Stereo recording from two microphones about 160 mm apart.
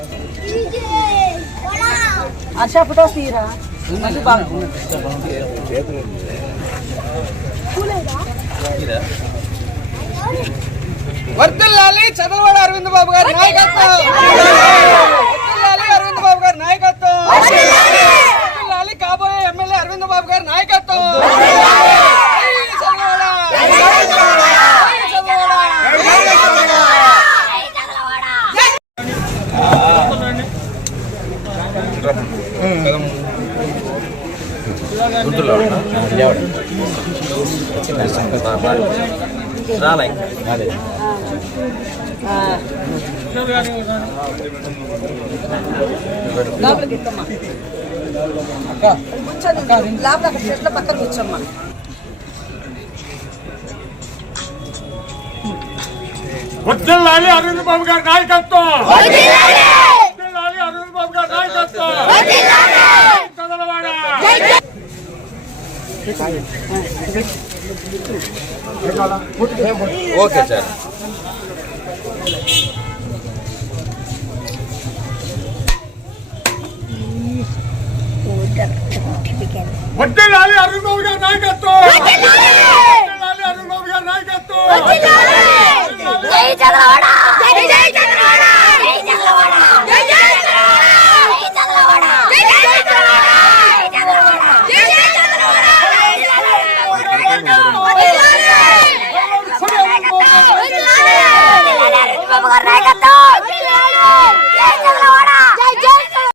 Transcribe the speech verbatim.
अच्छा ఫోటోస్ తీరా మంచి బాగుంది వర్తిల్లాలి చదలవాడ అరవింద్ బాబు గారి నాయకత్వం వర్తిల్లాలి అరవింద్ బాబు గారి నాయకత్వం వర్తిల్లాలి కాబోయే ఎమ్మెల్యే అరవింద్ బాబు గారి నాయకత్వం గుంటూరులో రాలే లోపల పక్కన కూర్చోమ్మా వర్తిల్లాలి అరవింద్ బాబు గారి నాయకత్వం వర్తిల్లాలి అరవింద్ బాబు గారి నాయకత్వం చదలవాడ ఓకే సార్ వర్తిల్లాలి అరవింద్ బాబు గారి నాయకత్వం వర్తిల్లాలి అరవింద్ బాబు గారి నాయకత్వం జై చదలవాడ జై జై చదలవాడ జై చదలవాడ జై జై చదలవాడ జై చదలవాడ జై చదలవాడ జై జై చదలవాడ వర్తిల్లాలి బాబు గారి నాయకత్వం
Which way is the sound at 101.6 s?
35° right (ahead or behind).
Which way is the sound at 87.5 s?
50° right (ahead or behind).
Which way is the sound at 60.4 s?
5° left (ahead or behind).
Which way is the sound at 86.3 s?
30° right (ahead or behind).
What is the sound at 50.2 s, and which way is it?
Speech, 20° right (ahead or behind).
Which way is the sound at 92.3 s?
55° right (ahead or behind).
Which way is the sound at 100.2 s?
50° right (ahead or behind).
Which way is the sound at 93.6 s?
55° right (ahead or behind).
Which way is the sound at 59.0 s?
45° right (ahead or behind).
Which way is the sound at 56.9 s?
10° left (ahead or behind).